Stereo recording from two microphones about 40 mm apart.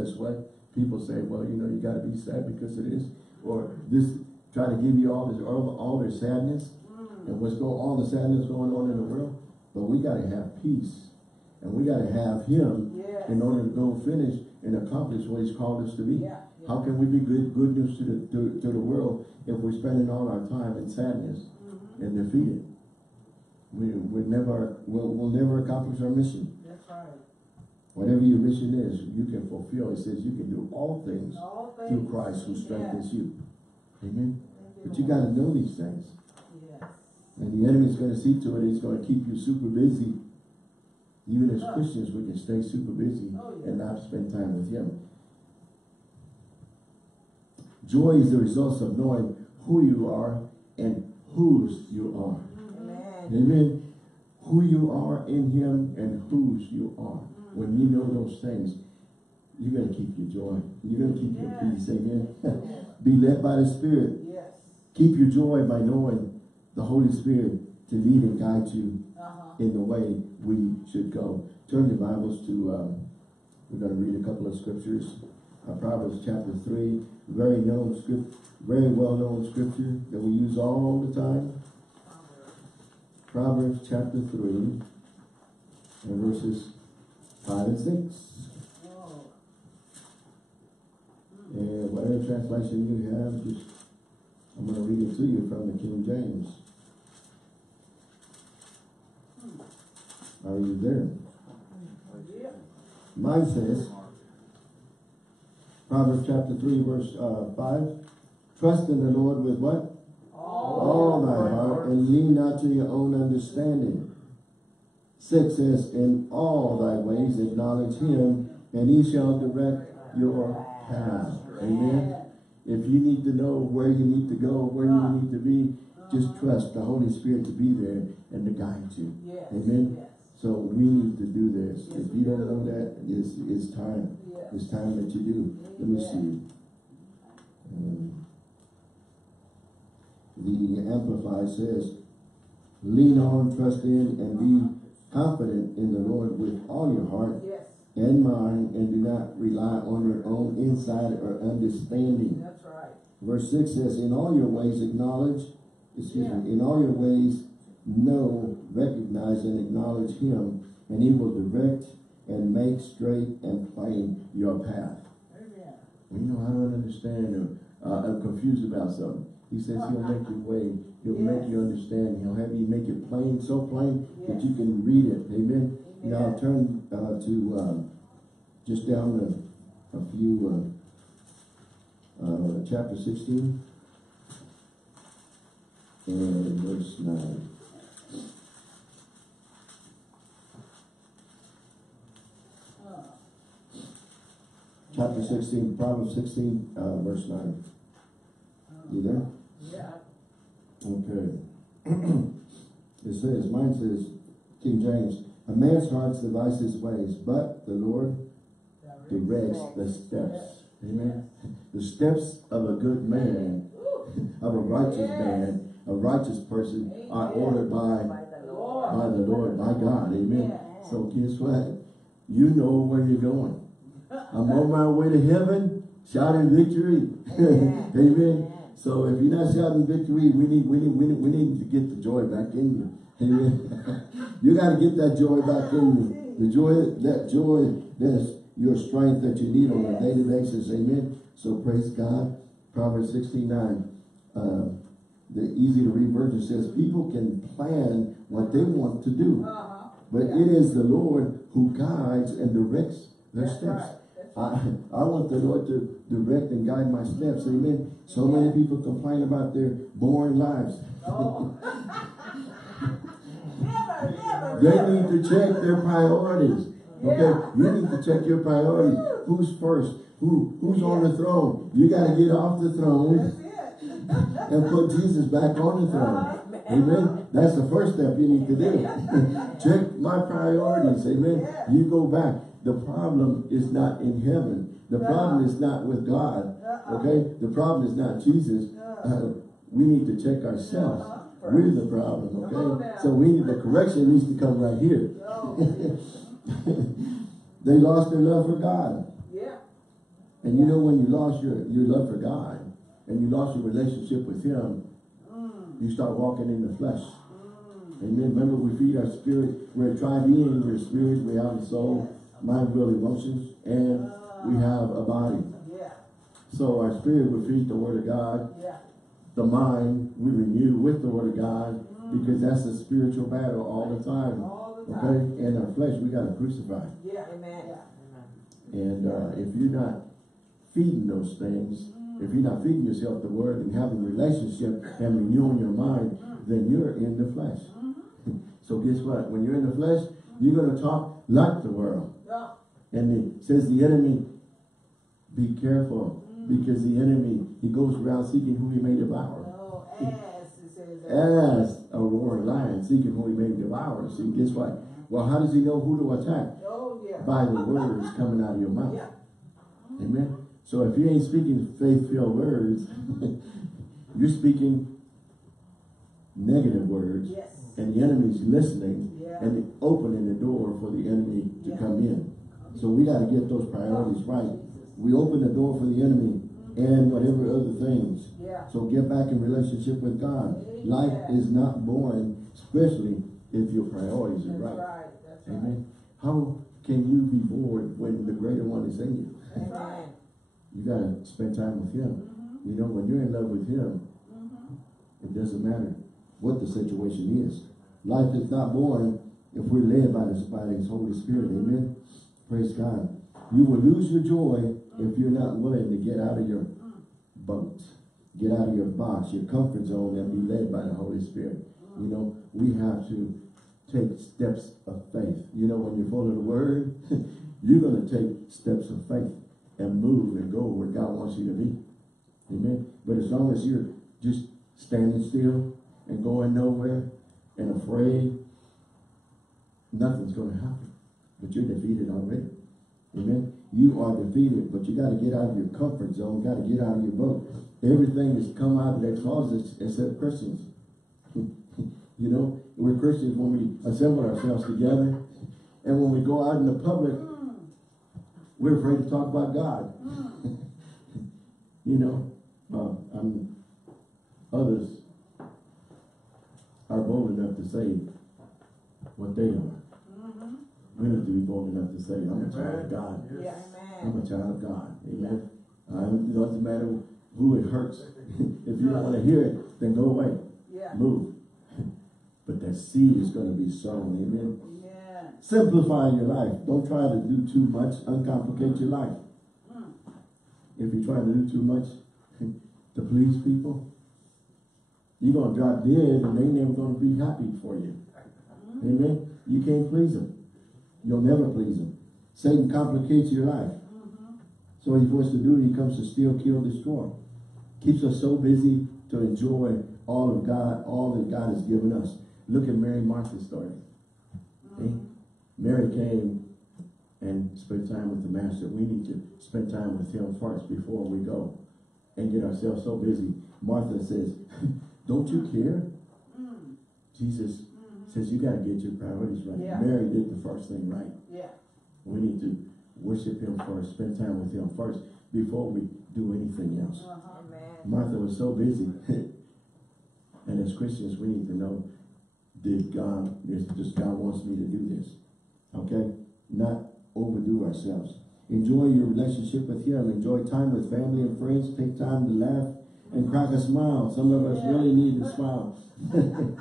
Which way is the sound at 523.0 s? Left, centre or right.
Centre.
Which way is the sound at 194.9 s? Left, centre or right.
Centre.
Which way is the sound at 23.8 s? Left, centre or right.
Centre.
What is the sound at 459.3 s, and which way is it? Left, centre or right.
Speech, centre.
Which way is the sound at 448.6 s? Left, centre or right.
Centre.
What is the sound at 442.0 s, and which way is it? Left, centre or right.
A man's voice, centre.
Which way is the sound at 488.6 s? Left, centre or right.
Centre.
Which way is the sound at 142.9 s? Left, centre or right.
Centre.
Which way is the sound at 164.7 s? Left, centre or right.
Centre.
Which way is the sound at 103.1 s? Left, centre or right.
Centre.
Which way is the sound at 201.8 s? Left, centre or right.
Centre.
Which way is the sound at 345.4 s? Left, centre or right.
Centre.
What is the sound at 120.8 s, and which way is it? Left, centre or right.
Mantra, centre.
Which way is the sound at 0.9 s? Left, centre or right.
Centre.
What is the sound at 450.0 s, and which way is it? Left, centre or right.
Beatboxing, centre.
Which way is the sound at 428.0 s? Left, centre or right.
Centre.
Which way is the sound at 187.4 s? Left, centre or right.
Centre.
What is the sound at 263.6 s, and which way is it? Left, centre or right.
Music, centre.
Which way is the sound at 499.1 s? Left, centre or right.
Centre.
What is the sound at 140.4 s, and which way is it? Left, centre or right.
A man's voice, centre.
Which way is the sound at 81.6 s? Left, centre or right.
Centre.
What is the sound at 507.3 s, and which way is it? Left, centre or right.
Speech, centre.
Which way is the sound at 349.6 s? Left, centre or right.
Centre.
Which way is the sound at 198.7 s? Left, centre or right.
Centre.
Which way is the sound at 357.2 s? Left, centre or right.
Centre.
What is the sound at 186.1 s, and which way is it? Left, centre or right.
A man's voice, centre.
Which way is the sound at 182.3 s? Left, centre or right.
Centre.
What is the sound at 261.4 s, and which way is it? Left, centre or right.
Snicker, centre.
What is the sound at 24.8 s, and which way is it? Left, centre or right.
A man's voice, centre.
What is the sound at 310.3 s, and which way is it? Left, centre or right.
A man's voice, centre.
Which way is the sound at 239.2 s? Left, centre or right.
Centre.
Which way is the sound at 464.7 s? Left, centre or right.
Centre.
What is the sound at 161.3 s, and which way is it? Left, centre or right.
A man's voice, centre.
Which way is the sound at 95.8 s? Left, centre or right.
Centre.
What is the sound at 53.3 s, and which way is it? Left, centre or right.
A man's voice, centre.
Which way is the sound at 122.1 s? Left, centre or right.
Centre.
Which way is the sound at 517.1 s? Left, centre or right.
Centre.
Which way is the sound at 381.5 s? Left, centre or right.
Centre.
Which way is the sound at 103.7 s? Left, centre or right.
Centre.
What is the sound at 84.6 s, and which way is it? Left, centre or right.
Dog, centre.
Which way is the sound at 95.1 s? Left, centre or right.
Centre.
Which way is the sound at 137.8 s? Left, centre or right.
Centre.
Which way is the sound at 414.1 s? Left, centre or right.
Centre.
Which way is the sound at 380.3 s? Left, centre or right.
Centre.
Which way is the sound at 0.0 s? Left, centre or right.
Centre.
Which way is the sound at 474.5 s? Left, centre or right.
Centre.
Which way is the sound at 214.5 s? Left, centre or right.
Centre.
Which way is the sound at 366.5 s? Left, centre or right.
Centre.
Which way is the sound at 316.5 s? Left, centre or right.
Centre.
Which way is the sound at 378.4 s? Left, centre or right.
Centre.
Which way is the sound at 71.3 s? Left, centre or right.
Centre.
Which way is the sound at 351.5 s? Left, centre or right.
Centre.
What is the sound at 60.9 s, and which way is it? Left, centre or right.
A man's voice, centre.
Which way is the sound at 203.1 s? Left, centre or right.
Centre.